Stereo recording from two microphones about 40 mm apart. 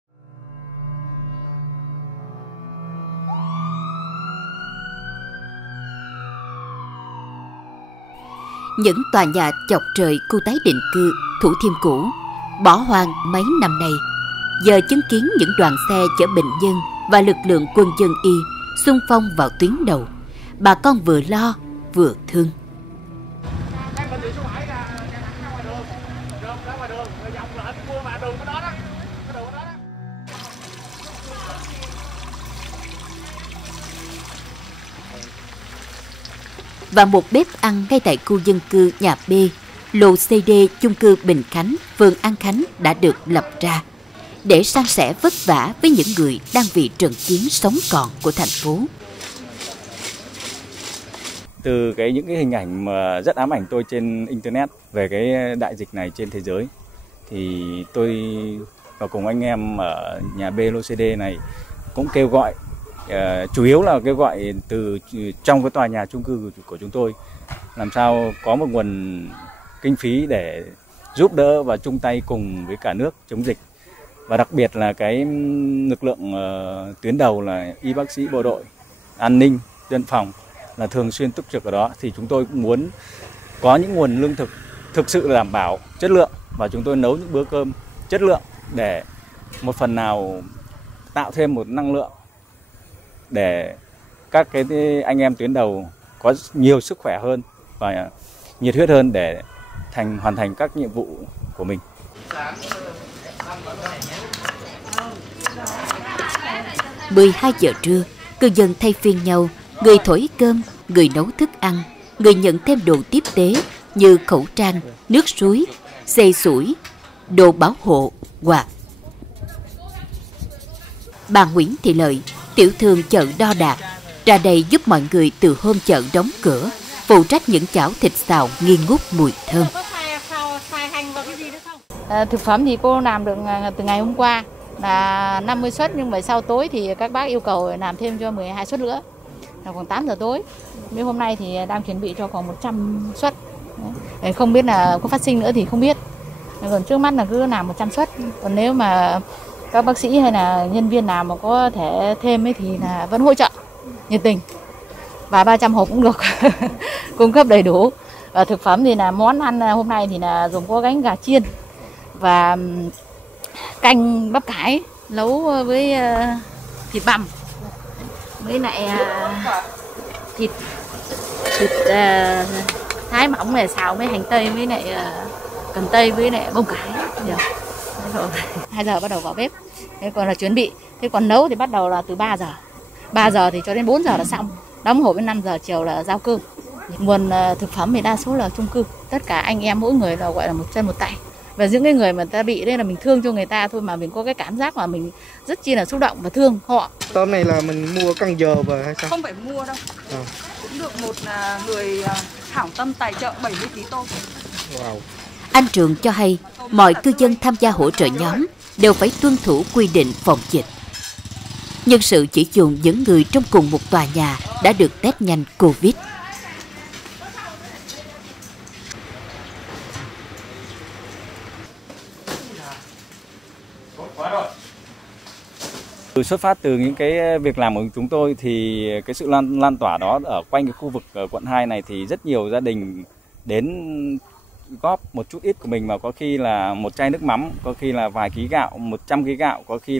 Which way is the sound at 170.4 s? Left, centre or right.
Right.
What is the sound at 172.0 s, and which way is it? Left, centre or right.
A woman's voice, centre.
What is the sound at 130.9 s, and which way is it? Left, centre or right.
Hiss, centre.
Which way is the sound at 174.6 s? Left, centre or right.
Centre.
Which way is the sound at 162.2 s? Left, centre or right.
Centre.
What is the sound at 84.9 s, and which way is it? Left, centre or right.
Speech, centre.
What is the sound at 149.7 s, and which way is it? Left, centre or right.
A woman's voice, centre.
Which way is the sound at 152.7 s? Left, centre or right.
Centre.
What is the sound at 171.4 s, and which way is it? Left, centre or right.
Speech, centre.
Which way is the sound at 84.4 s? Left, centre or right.
Right.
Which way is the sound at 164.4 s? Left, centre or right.
Centre.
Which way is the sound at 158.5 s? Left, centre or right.
Centre.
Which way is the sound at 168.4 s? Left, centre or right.
Right.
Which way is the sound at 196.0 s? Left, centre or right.
Centre.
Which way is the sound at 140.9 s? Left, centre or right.
Centre.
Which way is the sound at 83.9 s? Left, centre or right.
Right.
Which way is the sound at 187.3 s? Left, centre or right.
Centre.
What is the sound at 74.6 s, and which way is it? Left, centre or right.
Speech, centre.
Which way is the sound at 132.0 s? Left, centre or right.
Centre.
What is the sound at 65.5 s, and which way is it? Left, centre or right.
Speech, centre.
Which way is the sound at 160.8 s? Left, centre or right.
Right.